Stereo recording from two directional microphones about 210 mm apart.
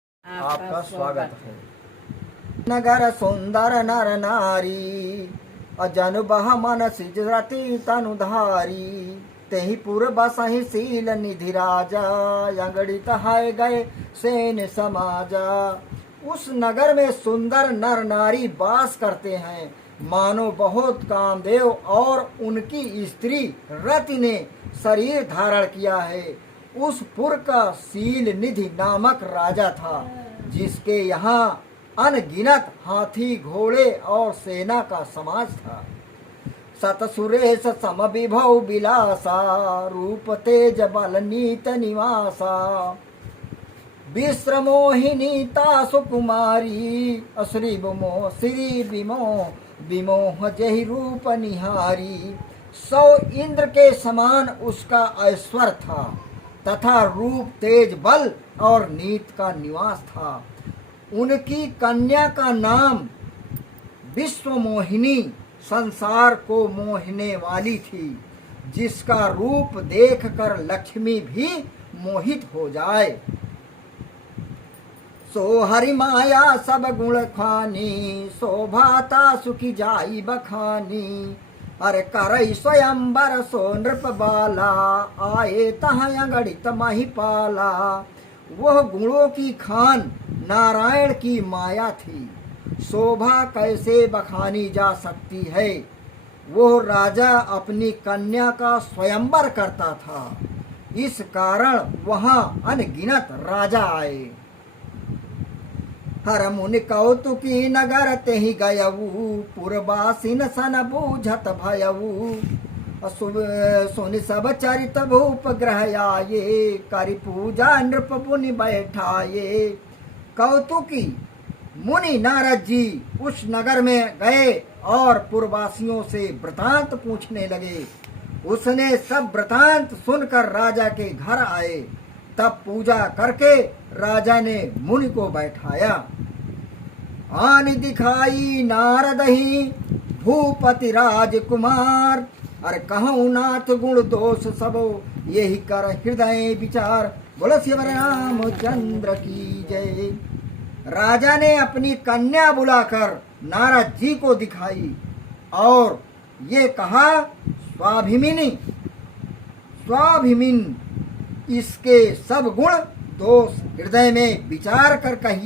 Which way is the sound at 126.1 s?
15° left (ahead or behind).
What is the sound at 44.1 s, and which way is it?
Speech, 25° left (ahead or behind).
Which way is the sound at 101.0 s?
15° left (ahead or behind).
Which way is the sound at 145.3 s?
15° left (ahead or behind).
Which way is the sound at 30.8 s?
20° left (ahead or behind).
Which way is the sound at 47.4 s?
25° left (ahead or behind).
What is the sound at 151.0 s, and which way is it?
Speech, 15° left (ahead or behind).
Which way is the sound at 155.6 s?
15° left (ahead or behind).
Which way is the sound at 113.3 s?
20° left (ahead or behind).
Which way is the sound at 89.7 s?
15° left (ahead or behind).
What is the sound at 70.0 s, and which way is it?
Speech, 20° left (ahead or behind).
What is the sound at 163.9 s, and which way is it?
Speech, 15° left (ahead or behind).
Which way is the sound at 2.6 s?
15° left (ahead or behind).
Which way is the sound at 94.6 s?
20° left (ahead or behind).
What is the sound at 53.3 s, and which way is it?
Speech, 25° left (ahead or behind).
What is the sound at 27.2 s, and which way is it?
Speech, 20° left (ahead or behind).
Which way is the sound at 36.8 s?
20° left (ahead or behind).